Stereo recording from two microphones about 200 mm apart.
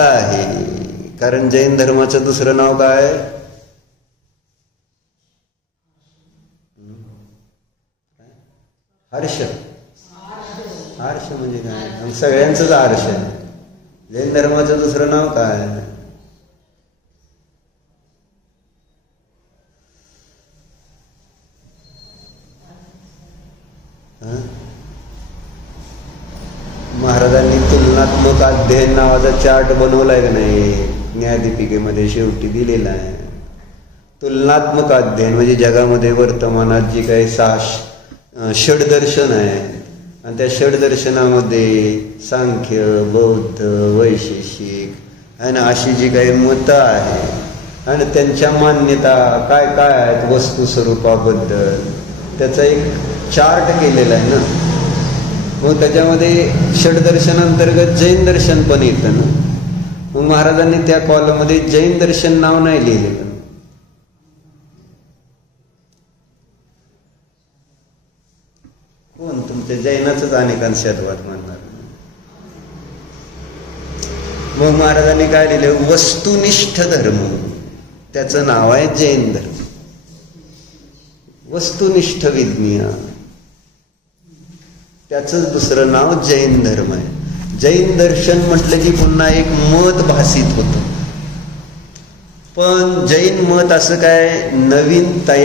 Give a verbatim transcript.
आहे, कारण जैन धर्माचं दुसरं नाव काय? हर्ष. हर्ष म्हणजे काय? सगळ्यांचंच हर्ष आहे. जैन धर्माचं दुसरं नाव काय? महाराजांनी तुलनात्मक अध्ययन नावाचा चार्ट बनवलाय का नाही? न्यायदीपिकेमध्ये शेवटी दिलेला आहे. तुलनात्मक अध्ययन म्हणजे जगामध्ये वर्तमानात जी काही सहा षडदर्शन आहे आणि त्या षडदर्शनामध्ये सांख्य, बौद्ध, वैशेषिक आणि अशी जी काही मतं आहे आणि त्यांच्या मान्यता काय काय आहेत वस्तू स्वरूपाबद्दल, त्याचा एक चार्ट केलेला आहे ना. मग त्याच्यामध्ये षडदर्शनांतर्गत जैन दर्शन पण येतं ना. मग महाराजांनी त्या कॉलममध्ये जैन दर्शन नाव नाही लिहिलेलं. कोण तुमच्या जैनाचंच अनेकांशवाद मानणार? मग महाराजांनी काय लिहिलं? वस्तुनिष्ठ धर्म, त्याचं नाव आहे जैन धर्म. वस्तुनिष्ठ विज्ञान, त्याचं दुसरं नाव जैन धर्म आहे. जैन दर्शन म्हटलं की पुन्हा एक मत भासित होतं. पण जैन मत असं काय नवीन तयार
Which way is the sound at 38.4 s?
40° left (ahead or behind).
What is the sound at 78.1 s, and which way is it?
A man's voice, 50° left (ahead or behind).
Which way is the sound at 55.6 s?
40° left (ahead or behind).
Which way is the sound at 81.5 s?
40° left (ahead or behind).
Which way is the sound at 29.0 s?
45° left (ahead or behind).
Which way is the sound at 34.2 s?
40° left (ahead or behind).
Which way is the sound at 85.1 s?
40° left (ahead or behind).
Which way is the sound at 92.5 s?
45° left (ahead or behind).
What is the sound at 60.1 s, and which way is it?
A man's voice, 45° left (ahead or behind).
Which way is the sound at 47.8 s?
40° left (ahead or behind).